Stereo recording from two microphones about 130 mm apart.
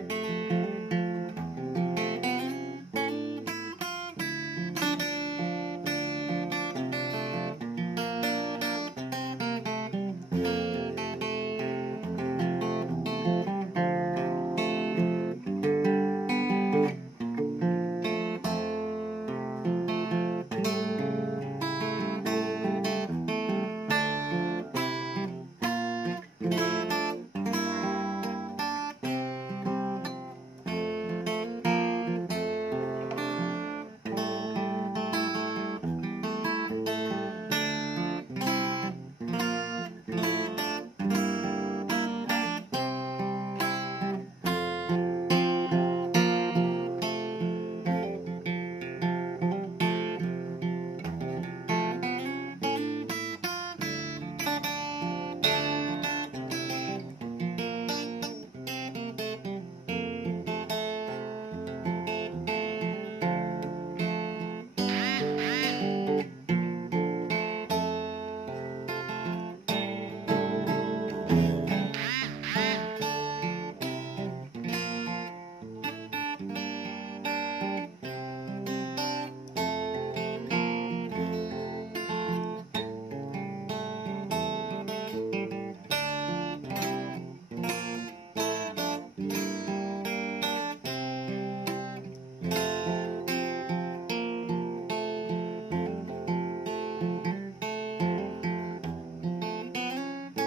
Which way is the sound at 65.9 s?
45° right (ahead or behind).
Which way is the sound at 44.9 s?
30° right (ahead or behind).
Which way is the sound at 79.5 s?
55° right (ahead or behind).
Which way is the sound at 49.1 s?
55° right (ahead or behind).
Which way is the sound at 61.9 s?
40° right (ahead or behind).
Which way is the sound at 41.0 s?
40° right (ahead or behind).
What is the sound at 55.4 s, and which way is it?
Music, 75° right (ahead or behind).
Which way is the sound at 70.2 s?
65° right (ahead or behind).